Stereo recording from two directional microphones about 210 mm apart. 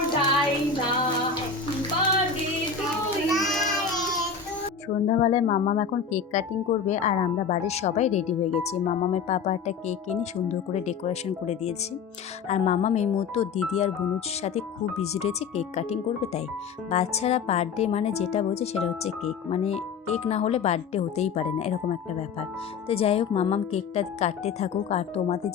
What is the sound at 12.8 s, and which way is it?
Speech, 30° left (ahead or behind).